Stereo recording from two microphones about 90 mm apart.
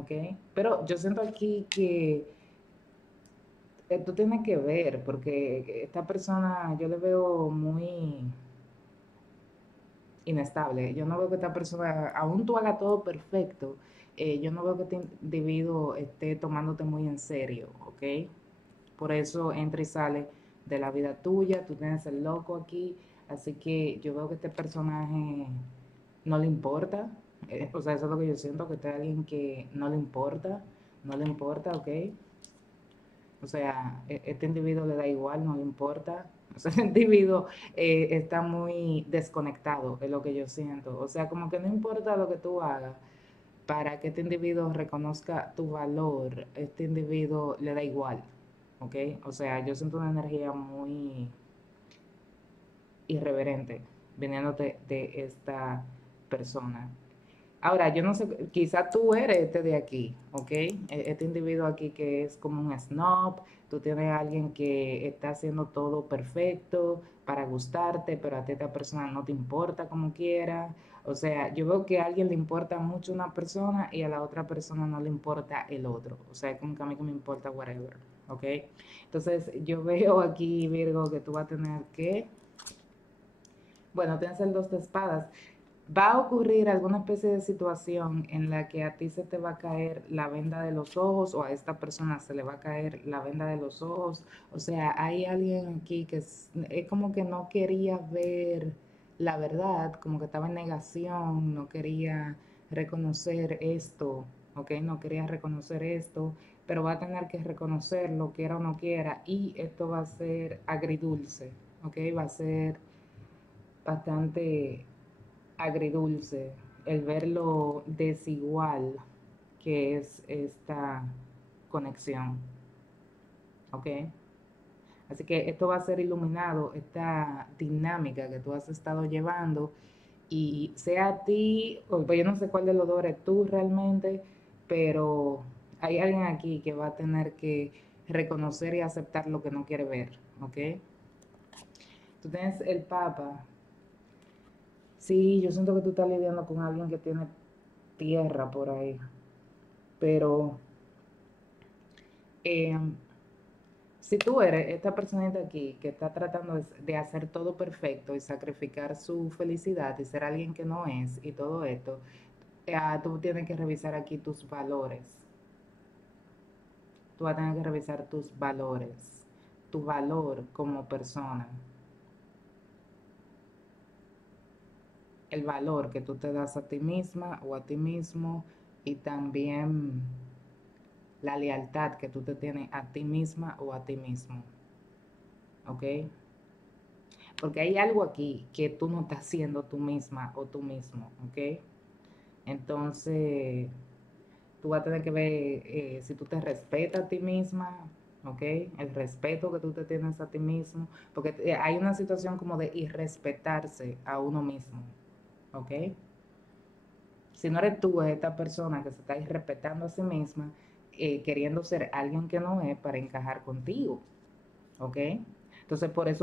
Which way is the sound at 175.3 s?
10° right (ahead or behind).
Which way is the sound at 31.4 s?
15° right (ahead or behind).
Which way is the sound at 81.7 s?
Centre (ahead or behind).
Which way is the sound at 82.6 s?
20° left (ahead or behind).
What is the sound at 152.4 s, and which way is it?
Speech, 15° right (ahead or behind).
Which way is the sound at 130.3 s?
5° right (ahead or behind).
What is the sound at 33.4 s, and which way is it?
Speech, 5° right (ahead or behind).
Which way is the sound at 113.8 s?
20° right (ahead or behind).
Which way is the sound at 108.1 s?
15° right (ahead or behind).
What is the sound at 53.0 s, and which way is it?
A woman's voice, 10° right (ahead or behind).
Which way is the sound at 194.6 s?
20° right (ahead or behind).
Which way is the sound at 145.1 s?
5° right (ahead or behind).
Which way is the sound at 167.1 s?
15° right (ahead or behind).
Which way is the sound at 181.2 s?
5° right (ahead or behind).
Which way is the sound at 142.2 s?
10° right (ahead or behind).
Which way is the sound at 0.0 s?
10° right (ahead or behind).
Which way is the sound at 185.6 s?
10° right (ahead or behind).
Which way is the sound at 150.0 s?
15° right (ahead or behind).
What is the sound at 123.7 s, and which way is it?
Speech, 15° right (ahead or behind).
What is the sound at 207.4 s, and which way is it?
Speech, 5° right (ahead or behind).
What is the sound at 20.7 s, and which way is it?
Speech, 10° right (ahead or behind).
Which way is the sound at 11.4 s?
Centre (ahead or behind).